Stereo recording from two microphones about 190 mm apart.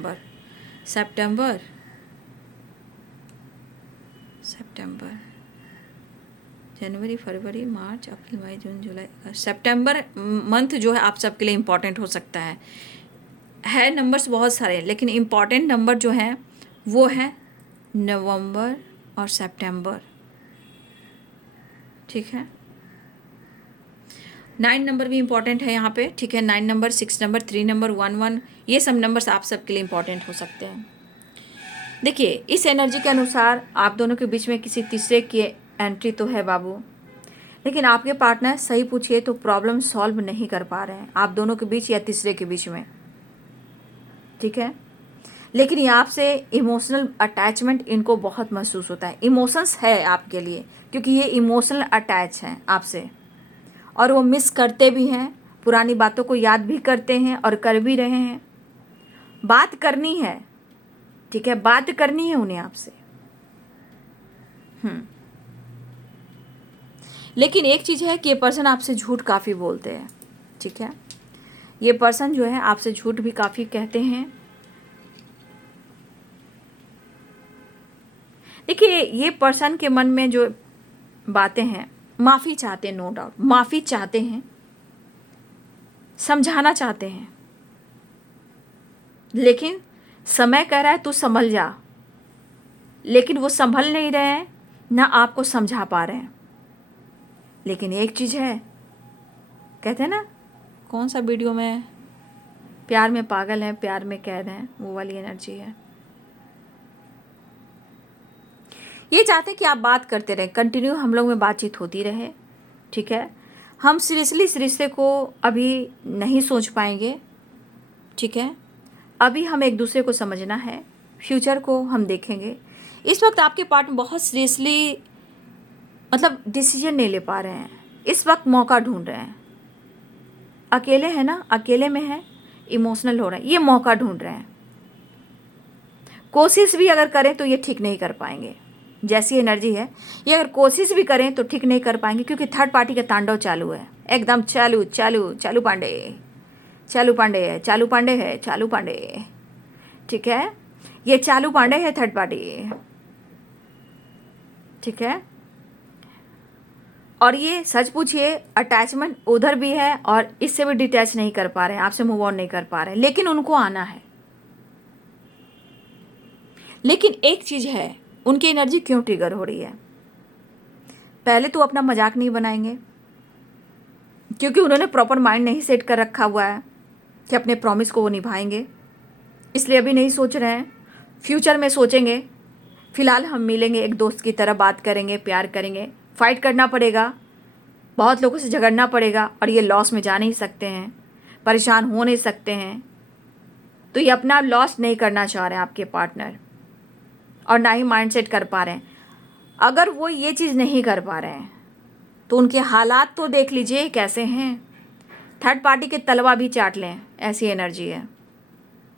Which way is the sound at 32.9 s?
20° right (ahead or behind).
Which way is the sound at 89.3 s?
5° right (ahead or behind).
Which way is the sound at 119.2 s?
10° right (ahead or behind).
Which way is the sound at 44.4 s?
15° right (ahead or behind).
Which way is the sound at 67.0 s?
20° right (ahead or behind).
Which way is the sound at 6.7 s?
55° right (ahead or behind).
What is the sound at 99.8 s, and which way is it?
A woman's voice, 10° right (ahead or behind).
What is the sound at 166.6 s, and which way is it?
A woman's voice, 15° right (ahead or behind).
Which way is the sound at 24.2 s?
50° right (ahead or behind).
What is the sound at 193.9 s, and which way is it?
A woman's voice, 5° right (ahead or behind).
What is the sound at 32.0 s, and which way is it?
A woman's voice, 40° right (ahead or behind).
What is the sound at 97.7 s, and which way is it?
A woman's voice, 10° right (ahead or behind).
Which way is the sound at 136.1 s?
5° right (ahead or behind).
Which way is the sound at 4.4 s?
55° right (ahead or behind).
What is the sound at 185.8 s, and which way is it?
A woman's voice, 10° right (ahead or behind).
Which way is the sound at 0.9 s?
55° right (ahead or behind).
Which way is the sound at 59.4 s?
10° right (ahead or behind).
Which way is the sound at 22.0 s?
50° right (ahead or behind).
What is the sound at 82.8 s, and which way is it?
A woman's voice, centre (ahead or behind).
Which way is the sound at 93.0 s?
5° right (ahead or behind).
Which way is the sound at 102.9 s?
10° right (ahead or behind).